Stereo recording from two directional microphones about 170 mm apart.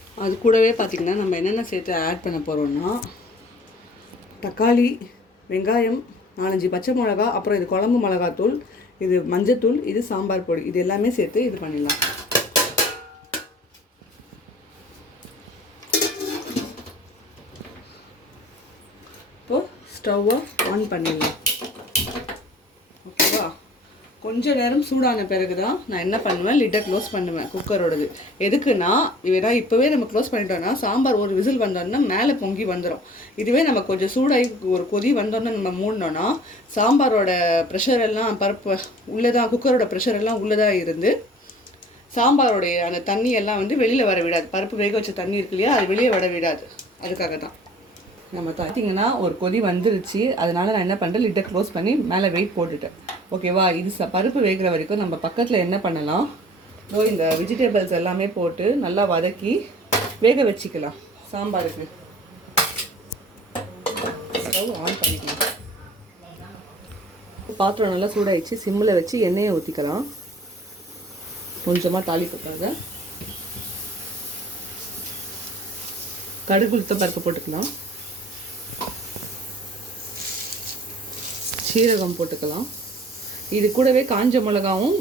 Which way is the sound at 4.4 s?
60° left (ahead or behind).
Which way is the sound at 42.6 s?
50° left (ahead or behind).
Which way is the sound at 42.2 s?
50° left (ahead or behind).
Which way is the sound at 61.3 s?
40° right (ahead or behind).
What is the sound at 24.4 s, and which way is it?
Speech, 75° left (ahead or behind).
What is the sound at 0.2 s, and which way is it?
Speech, 50° left (ahead or behind).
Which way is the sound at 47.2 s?
65° left (ahead or behind).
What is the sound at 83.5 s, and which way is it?
Speech, 40° right (ahead or behind).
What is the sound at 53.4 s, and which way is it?
Speech, 30° right (ahead or behind).